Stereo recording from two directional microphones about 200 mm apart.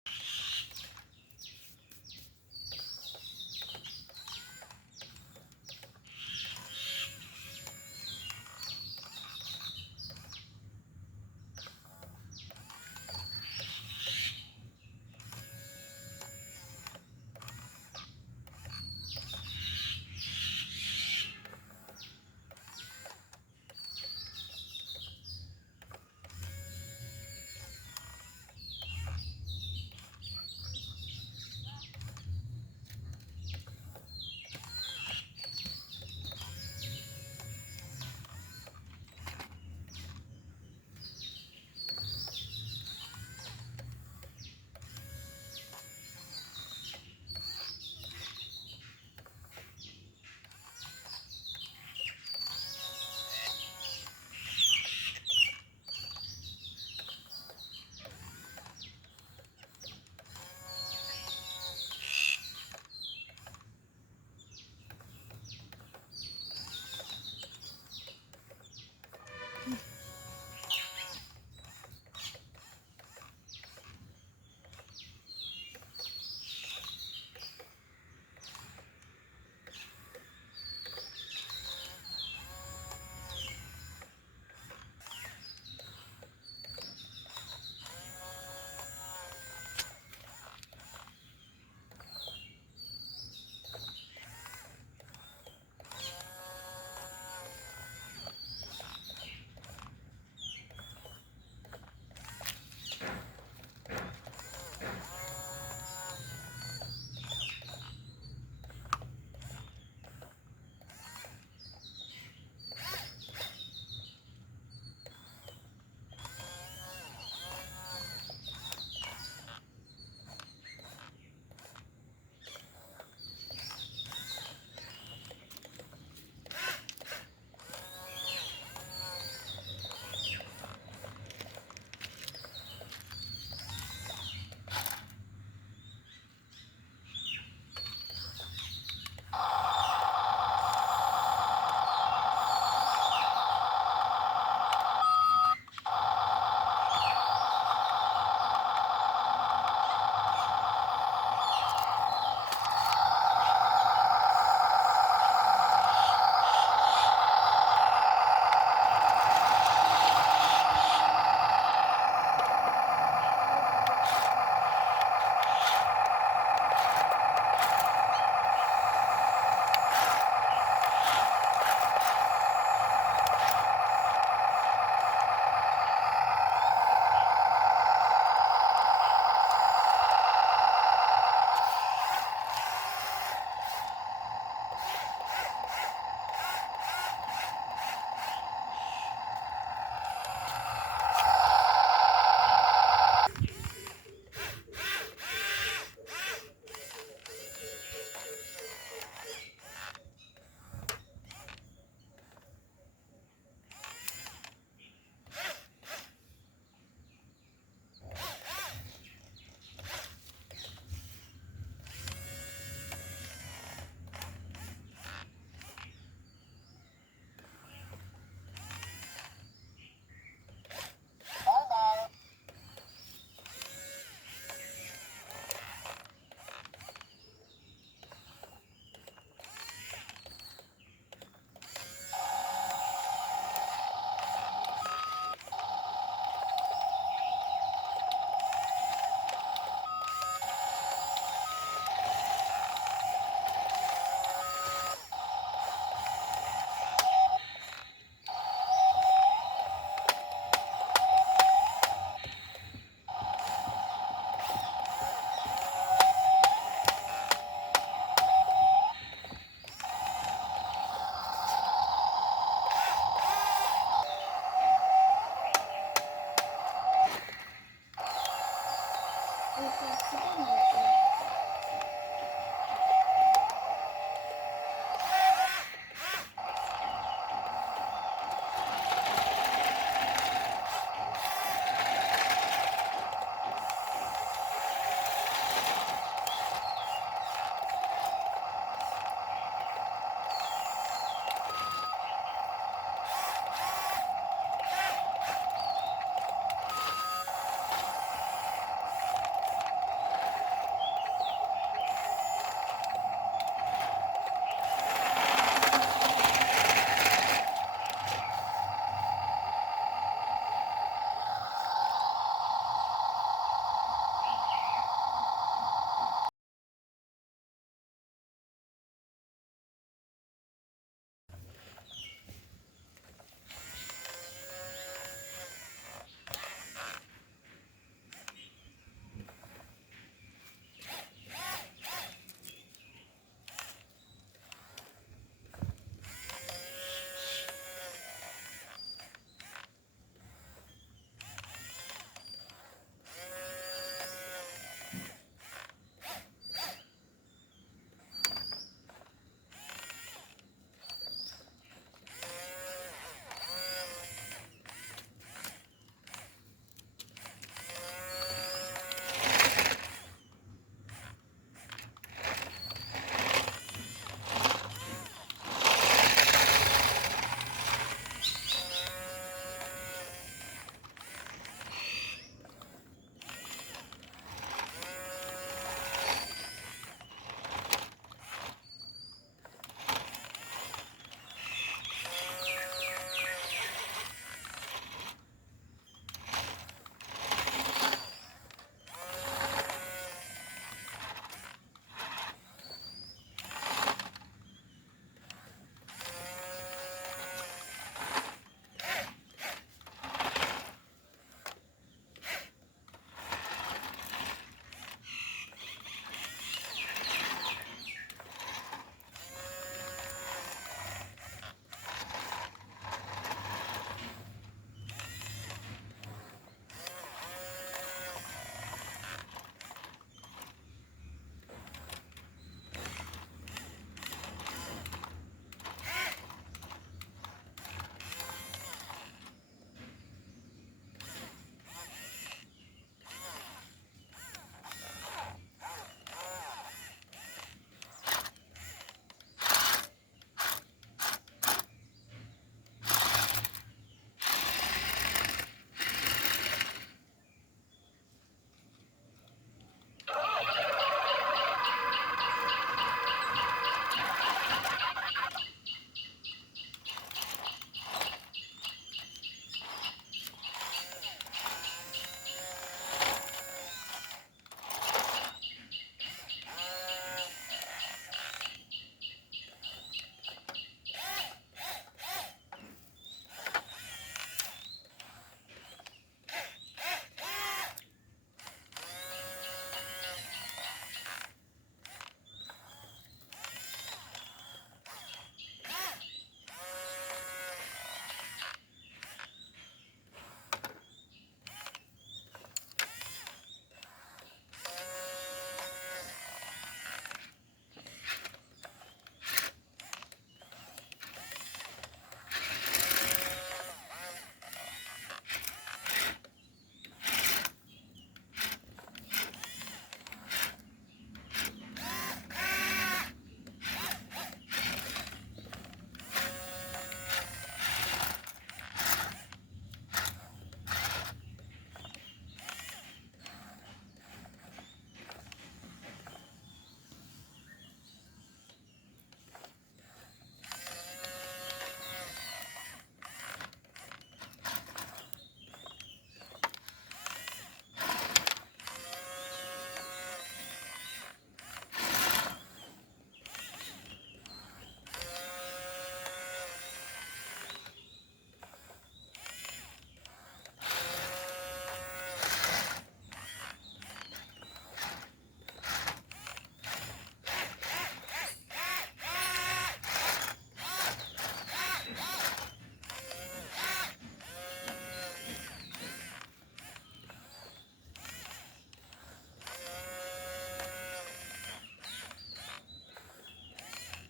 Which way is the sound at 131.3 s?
35° right (ahead or behind).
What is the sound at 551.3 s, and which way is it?
Electric shaver, centre (ahead or behind).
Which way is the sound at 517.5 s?
35° left (ahead or behind).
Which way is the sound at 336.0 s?
Centre (ahead or behind).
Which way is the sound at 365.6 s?
35° right (ahead or behind).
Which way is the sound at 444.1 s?
30° left (ahead or behind).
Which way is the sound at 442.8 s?
20° left (ahead or behind).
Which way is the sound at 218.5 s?
5° right (ahead or behind).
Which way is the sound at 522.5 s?
Centre (ahead or behind).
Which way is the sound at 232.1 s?
30° right (ahead or behind).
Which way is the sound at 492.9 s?
5° right (ahead or behind).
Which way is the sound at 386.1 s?
35° right (ahead or behind).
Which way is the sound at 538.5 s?
Centre (ahead or behind).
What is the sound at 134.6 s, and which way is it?
Mechanisms, 25° left (ahead or behind).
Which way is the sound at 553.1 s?
Centre (ahead or behind).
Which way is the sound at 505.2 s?
40° left (ahead or behind).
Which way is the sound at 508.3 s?
40° left (ahead or behind).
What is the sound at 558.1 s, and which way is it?
Drill, 5° right (ahead or behind).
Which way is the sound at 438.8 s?
5° right (ahead or behind).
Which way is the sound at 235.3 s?
25° right (ahead or behind).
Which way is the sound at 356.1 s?
Centre (ahead or behind).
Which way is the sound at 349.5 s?
5° right (ahead or behind).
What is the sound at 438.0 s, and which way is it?
Mechanisms, 20° left (ahead or behind).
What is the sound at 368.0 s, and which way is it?
Electric shaver, centre (ahead or behind).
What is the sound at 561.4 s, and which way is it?
Mechanisms, centre (ahead or behind).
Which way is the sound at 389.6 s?
Centre (ahead or behind).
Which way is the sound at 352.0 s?
Centre (ahead or behind).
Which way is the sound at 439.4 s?
20° left (ahead or behind).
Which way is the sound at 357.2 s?
Centre (ahead or behind).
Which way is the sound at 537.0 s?
Centre (ahead or behind).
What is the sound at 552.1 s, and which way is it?
Music, 20° left (ahead or behind).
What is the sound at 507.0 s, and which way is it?
Sewing machine, 40° left (ahead or behind).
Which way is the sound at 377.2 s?
40° right (ahead or behind).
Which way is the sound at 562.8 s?
Centre (ahead or behind).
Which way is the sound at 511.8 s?
Centre (ahead or behind).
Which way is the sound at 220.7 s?
5° right (ahead or behind).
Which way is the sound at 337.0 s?
5° right (ahead or behind).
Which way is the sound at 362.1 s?
50° right (ahead or behind).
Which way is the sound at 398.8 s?
Centre (ahead or behind).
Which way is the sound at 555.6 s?
15° left (ahead or behind).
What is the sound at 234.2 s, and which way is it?
Radio, 25° right (ahead or behind).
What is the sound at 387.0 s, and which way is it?
Sewing machine, 35° right (ahead or behind).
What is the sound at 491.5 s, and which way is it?
Mechanisms, 5° right (ahead or behind).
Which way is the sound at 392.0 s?
15° right (ahead or behind).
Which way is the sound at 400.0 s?
5° right (ahead or behind).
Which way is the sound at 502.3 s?
50° left (ahead or behind).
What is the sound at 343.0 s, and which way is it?
Sheep, centre (ahead or behind).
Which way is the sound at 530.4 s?
Centre (ahead or behind).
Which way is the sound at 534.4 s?
25° left (ahead or behind).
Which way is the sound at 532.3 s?
5° left (ahead or behind).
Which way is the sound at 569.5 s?
Centre (ahead or behind).